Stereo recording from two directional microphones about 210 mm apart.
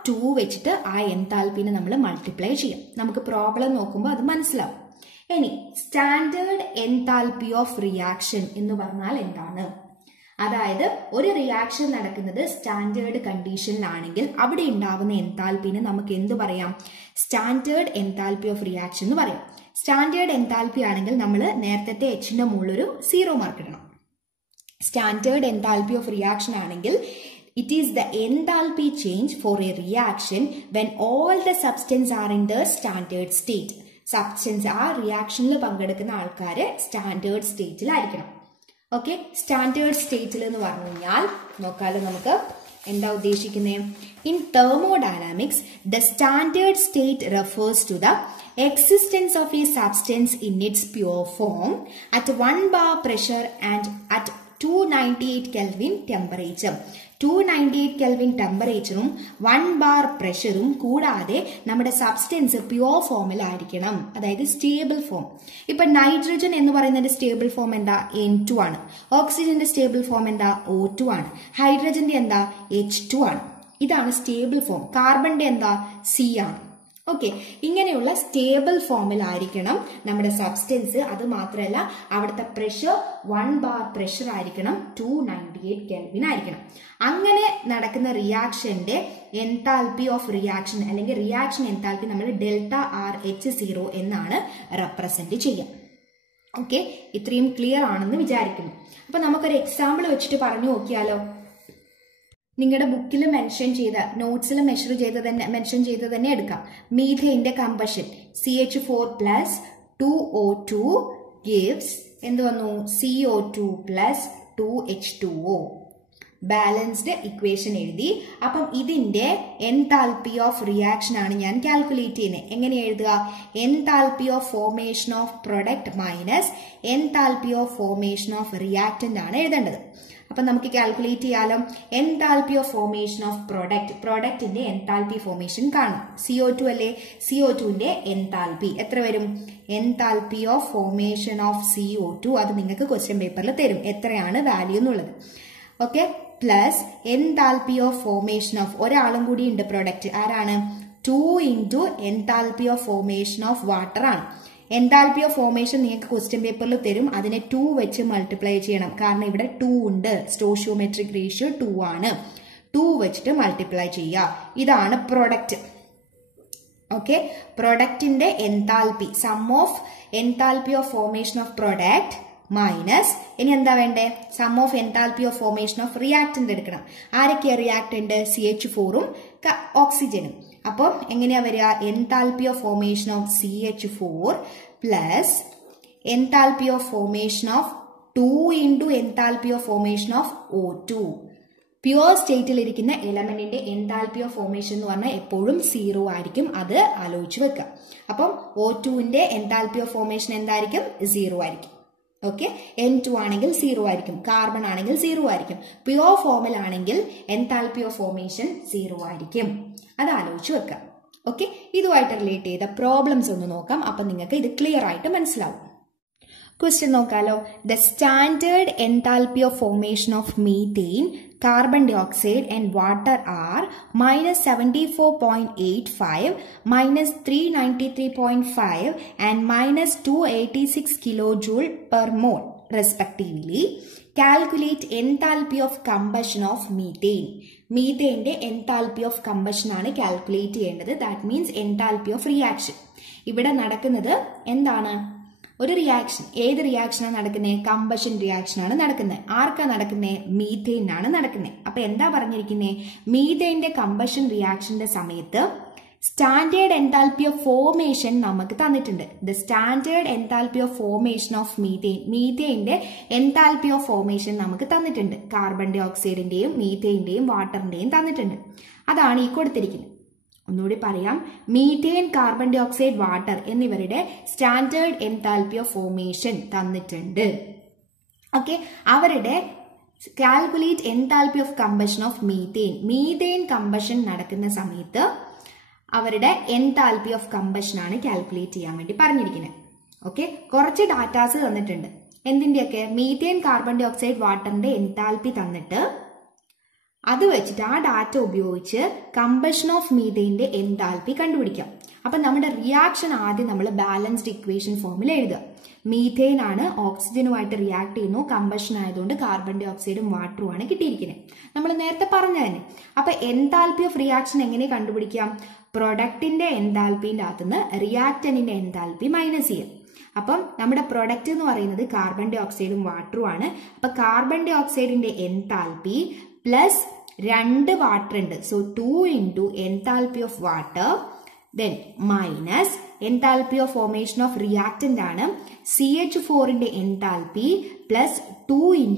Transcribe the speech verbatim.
To വെച്ചിട്ട് ആ എൻതാൽപ്പിനെ നമ്മൾ മൾട്ടിപ്ലൈ ചെയ്യും. നമുക്ക് പ്രോബ്ലം നോക്കുമ്പോൾ അത് മനസ്സിലാവും. ഇനി സ്റ്റാൻഡേർഡ് എൻതാൽപ്പി ഓഫ് റിയാക്ഷൻ എന്ന് പറഞ്ഞാൽ എന്താണ്? അതായത് ഒരു റിയാക്ഷൻ നടക്കുന്നത് സ്റ്റാൻഡേർഡ് കണ്ടീഷനിലാണെങ്കിൽ അവിടെ ഉണ്ടാവുന്ന എൻതാൽപ്പിനെ നമുക്ക് എന്ത് പറയാം? സ്റ്റാൻഡേർഡ് എൻതാൽപ്പി ഓഫ് റിയാക്ഷൻ എന്ന് പറയാം. സ്റ്റാൻഡേർഡ് എൻതാൽപ്പി ആണെങ്കിൽ നമ്മൾ നേരത്തെ എച്ചിന്റെ മുകളിലൊരു സീറോ മാർക്ക് ഇടണം. സ്റ്റാൻഡേർഡ് എൻതാൽപ്പി ഓഫ് റിയാക്ഷൻ ആണെങ്കിൽ it is the enthalpy change for a reaction when all the substances are in the standard state. Substance ആ റിയാക്ഷനിൽ പങ്കെടുക്കുന്ന ആൾക്കാര് സ്റ്റാൻഡേർഡ് സ്റ്റേറ്റിലായിരിക്കണം. ഓക്കെ, സ്റ്റാൻഡേർഡ് സ്റ്റേറ്റിൽ എന്ന് പറഞ്ഞു കഴിഞ്ഞാൽ നോക്കാലോ നമുക്ക് എന്താ ഉദ്ദേശിക്കുന്നത്? In thermodynamics the standard state refers to the existence of a substance in its pure form at one bar pressure and at two ninety-eight Kelvin temperature. two ninety-eight Kelvin ടെമ്പറേച്ചറും one bar പ്രഷറും കൂടാതെ നമ്മുടെ substance pure ഫോമിലായിരിക്കണം, അതായത് stable form. ഇപ്പൊ nitrogen എന്ന് പറയുന്നതിന്റെ stable form എന്താ? N two ആണ്. ഓക്സിജന്റെ സ്റ്റേബിൾ ഫോം എന്താ? ഒ ടു ആണ്. ഹൈഡ്രജന്റെ എന്താ? എച്ച് ടു ആണ്. ഇതാണ് സ്റ്റേബിൾ ഫോം. കാർബണിന്റെ എന്താ? സി ആണ്. ഓക്കെ, ഇങ്ങനെയുള്ള സ്റ്റേബിൾ ഫോമിലായിരിക്കണം നമ്മുടെ സബ്സ്റ്റൻസ്. അത് മാത്രമല്ല അവിടുത്തെ പ്രഷർ വൺ ബാർ പ്രഷർ ആയിരിക്കണം, ടു നയൻറ്റി എയ്റ്റ് കെൽവിൻ ആയിരിക്കണം. അങ്ങനെ നടക്കുന്ന റിയാക്ഷന്റെ എൻതാൽപ്പി ഓഫ് റിയാക്ഷൻ അല്ലെങ്കിൽ റിയാക്ഷൻ എൻതാൽപ്പി നമ്മൾ ഡെൽറ്റ ആർ എച്ച് സീറോ എന്നാണ് റെപ്രസെന്റ് ചെയ്യുക. ഓക്കെ, ഇത്രയും ക്ലിയർ ആണെന്ന് വിചാരിക്കുന്നു. അപ്പൊ നമുക്കൊരു എക്സാമ്പിൾ വെച്ചിട്ട് പറഞ്ഞു നോക്കിയാലോ. നിങ്ങളുടെ ബുക്കിൽ മെൻഷൻ ചെയ്ത നോട്ട്സിൽ മെഷർ ചെയ്ത് തന്നെ മെൻഷൻ ചെയ്ത് തന്നെ എടുക്കാം. മീഥേന്റെ combustion C H four plus two O two gives എന്ത് വന്നു? C O two plus two H two O. Balanced equation എഴുതി. അപ്പം ഇതിന്റെ എൻതാൽപ്പി ഓഫ് റിയാക്ഷൻ ആണ് ഞാൻ കാൽക്കുലേറ്റ് ചെയ്യുന്നത്. എങ്ങനെ എഴുതുക? Enthalpy of formation of product minus enthalpy of formation of reactant ആണ് എഴുതേണ്ടത്. അപ്പൊ നമുക്ക് കാൽക്കുലേറ്റ് ചെയ്യാലോ. Enthalpy of formation of product, പ്രൊഡക്റ്റിന്റെ enthalpy formation കാണും. സിഒ ടു അല്ലേ? സിഒ ടുവിന്റെ എൻതാൽപ്പി എത്ര വരും? Enthalpy of formation of CO to അത് നിങ്ങൾക്ക് ക്വസ്റ്റ്യൻ പേപ്പറിൽ തരും എത്രയാണ് വാല്യൂ എന്നുള്ളത്. Okay, plus enthalpy of formation of ഒരാളും കൂടി ഉണ്ട് പ്രൊഡക്റ്റ്. ആരാണ്? Two into enthalpy of formation of water ആണ്. എൻതാൽപ്പി ഓഫ് ഫോർമേഷൻ നിങ്ങൾക്ക് ക്വസ്റ്റ്യൻ പേപ്പറിൽ തരും. അതിനെ ടു വെച്ച് മൾട്ടിപ്ലൈ ചെയ്യണം. കാരണം ഇവിടെ ടു ഉണ്ട്. സ്റ്റോഷിയോമെട്രിക് റേഷ്യോ ടു ആണ്. ടു വെച്ചിട്ട് മൾട്ടിപ്ലൈ ചെയ്യുക. ഇതാണ് product. Okay, പ്രൊഡക്റ്റിന്റെ enthalpy some of enthalpy of formation of product minus ഇനി എന്താ വേണ്ടേ? Some of enthalpy of formation of reactant എടുക്കണം. ആരൊക്കെയാ റിയാക്ടന്റ്? സി എച്ച് ഫോറും ഓക്സിജനും. അപ്പോൾ എങ്ങനെയാ വരിക? Enthalpy of formation of C H four plus Enthalpy of formation of two into enthalpy of formation of O two. Pure state il irikkunna element inde enthalpy of formation nu parna eppozhum zero aayirikkum adu aalochichu vekka. Appam O two inde enthalpy of formation endayirikkum zero aayirikkum. Okay, N two aanengil zero aayirikkum, carbon aanengil zero aayirikkum, pure form il aanengil enthalpy of formation zero aayirikkum adu aalochichu vekka. Okay, idumayittu relate cheyda problems onnu nokkam. Appo ningalku idu clear aayittu manasillavum. Question നോക്കാലോ. The standard enthalpy of formation of methane, carbon dioxide and water are minus seventy-four point eight five, minus three ninety-three point five and minus two eighty-six kilojoule per mole respectively. Calculate enthalpy of combustion of methane. Methane de enthalpy of combustion ആണ് calculate ചെയ്യേണ്ടത്. That means enthalpy of reaction. ഇവിടെ നടക്കുന്നത് എന്താണ്? ഒരു reaction. ഏത് റിയാക്ഷനാണ് നടക്കുന്നത്? Combustion reaction ആണ് നടക്കുന്നത്. ആർക്കാ നടക്കുന്നത്? മീഥെയിൻ ആണ് നടക്കുന്നത്. അപ്പൊ എന്താ പറഞ്ഞിരിക്കുന്നത്? മീഥെയിന്റെ കമ്പഷൻ റിയാക്ഷന്റെ സമയത്ത് സ്റ്റാൻഡേർഡ് എൻതാൽപ്പി ഓഫ് ഫോർമേഷൻ നമുക്ക് തന്നിട്ടുണ്ട്. The standard enthalpy of formation of methane, മീഥെയിന്റെ enthalpy of formation നമുക്ക് തന്നിട്ടുണ്ട്. കാർബൺ ഡൈ ഓക്സൈഡിന്റെയും മീഥെയിന്റെയും വാട്ടറിന്റെയും തന്നിട്ടുണ്ട്. അതാണ് ഈ കൊടുത്തിരിക്കുന്നത്. ഒന്നുകൂടി പറയാം. Methane, carbon dye oxide, water എന്നിവരുടെ സ്റ്റാൻഡേർഡ് എൻതാൽപ്പി ഓഫ് ഫോർമേഷൻ തന്നിട്ടുണ്ട്. ഓക്കെ, അവരുടെ calculate enthalpy of combustion of methane. Methane combustion നടക്കുന്ന സമയത്ത് അവരുടെ എൻതാൽപ്പി ഓഫ് കമ്പഷൻ ആണ് കാൽക്കുലേറ്റ് ചെയ്യാൻ വേണ്ടി പറഞ്ഞിരിക്കുന്നത്. ഓക്കെ, കുറച്ച് ഡാറ്റാസ് തന്നിട്ടുണ്ട്. എന്തിന്റെയൊക്കെ? Methane, carbon dye oxide, വാട്ടറിന്റെ enthalpy തന്നിട്ട് അത് വെച്ചിട്ട് ആ ഡാറ്റ ഉപയോഗിച്ച് കമ്പഷൻ ഓഫ് മീഥെയിന്റെ എൻതാൽപ്പി കണ്ടുപിടിക്കാം. അപ്പൊ നമ്മുടെ റിയാക്ഷൻ ആദ്യം നമ്മൾ ബാലൻസ്ഡ് ഇക്വേഷൻ ഫോമിൽ എഴുതുക. മീഥെയിൻ ആണ്, ഓക്സിജനുമായിട്ട് റിയാക്ട് ചെയ്യുന്നു, കമ്പഷൻ ആയതുകൊണ്ട് കാർബൺ ഡൈ ഓക്സൈഡും വാട്ടറും ആണ് കിട്ടിയിരിക്കുന്നത്. നമ്മൾ നേരത്തെ പറഞ്ഞ തന്നെ. അപ്പൊ എൻതാൽപ്പി ഓഫ് റിയാക്ഷൻ എങ്ങനെ കണ്ടുപിടിക്കാം? പ്രൊഡക്റ്റിന്റെ എൻതാൽപ്പിന്റെ അകത്തുനിന്ന് റിയാക്ടന്റിന്റെ എൻതാൽപ്പി മൈനസ് ചെയ്യാം. അപ്പം നമ്മുടെ പ്രൊഡക്റ്റ് എന്ന് പറയുന്നത് കാർബൺ ഡൈ ഓക്സൈഡും വാട്ടറും ആണ്. അപ്പൊ കാർബൺ ഡൈ ഓക്സൈഡിന്റെ എൻതാൽപ്പി പ്ലസ് രണ്ട് വാട്ടർ ഉണ്ട്, so two into enthalpy of water, then minus enthalpy of formation of reactant ആണ് സി എച്ച് ഫോറിന്റെ എൻതാൽപ്പി പ്ലസ് ടു ഇൻറ്റു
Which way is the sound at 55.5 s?
40° right (ahead or behind).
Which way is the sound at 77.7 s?
30° right (ahead or behind).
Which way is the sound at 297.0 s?
35° right (ahead or behind).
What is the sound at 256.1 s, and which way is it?
A woman's voice, 35° right (ahead or behind).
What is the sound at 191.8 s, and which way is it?
Speech, 35° right (ahead or behind).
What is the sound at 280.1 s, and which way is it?
A woman's voice, 40° right (ahead or behind).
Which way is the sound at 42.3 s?
30° right (ahead or behind).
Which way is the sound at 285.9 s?
40° right (ahead or behind).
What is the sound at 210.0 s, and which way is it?
A woman's voice, 40° right (ahead or behind).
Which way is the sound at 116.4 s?
40° right (ahead or behind).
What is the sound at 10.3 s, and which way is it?
A woman's voice, 45° right (ahead or behind).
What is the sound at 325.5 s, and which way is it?
A woman's voice, 35° right (ahead or behind).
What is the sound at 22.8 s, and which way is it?
Speech, 40° right (ahead or behind).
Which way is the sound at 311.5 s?
30° right (ahead or behind).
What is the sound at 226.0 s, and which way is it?
A woman's voice, 40° right (ahead or behind).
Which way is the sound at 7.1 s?
40° right (ahead or behind).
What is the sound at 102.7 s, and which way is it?
A woman's voice, 45° right (ahead or behind).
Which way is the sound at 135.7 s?
45° right (ahead or behind).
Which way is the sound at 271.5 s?
35° right (ahead or behind).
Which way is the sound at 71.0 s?
40° right (ahead or behind).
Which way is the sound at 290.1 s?
35° right (ahead or behind).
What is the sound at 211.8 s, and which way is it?
A woman's voice, 35° right (ahead or behind).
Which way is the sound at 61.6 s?
40° right (ahead or behind).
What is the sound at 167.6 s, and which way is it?
A woman's voice, 45° right (ahead or behind).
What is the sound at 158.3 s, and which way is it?
A woman's voice, 45° right (ahead or behind).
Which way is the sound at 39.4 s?
35° right (ahead or behind).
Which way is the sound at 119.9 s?
45° right (ahead or behind).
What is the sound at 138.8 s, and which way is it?
A woman's voice, 45° right (ahead or behind).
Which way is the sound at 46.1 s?
35° right (ahead or behind).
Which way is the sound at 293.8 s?
40° right (ahead or behind).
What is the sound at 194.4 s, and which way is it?
Speech, 45° right (ahead or behind).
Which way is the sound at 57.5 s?
40° right (ahead or behind).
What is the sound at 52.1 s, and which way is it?
A woman's voice, 40° right (ahead or behind).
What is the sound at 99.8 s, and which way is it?
A woman's voice, 35° right (ahead or behind).